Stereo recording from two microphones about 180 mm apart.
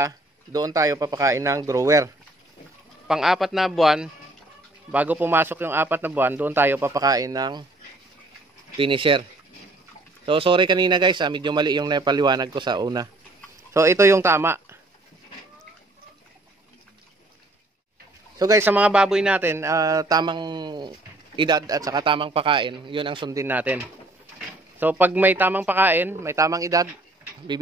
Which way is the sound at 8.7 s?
30° right (ahead or behind).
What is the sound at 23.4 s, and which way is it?
Speech, 10° right (ahead or behind).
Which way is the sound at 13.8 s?
15° right (ahead or behind).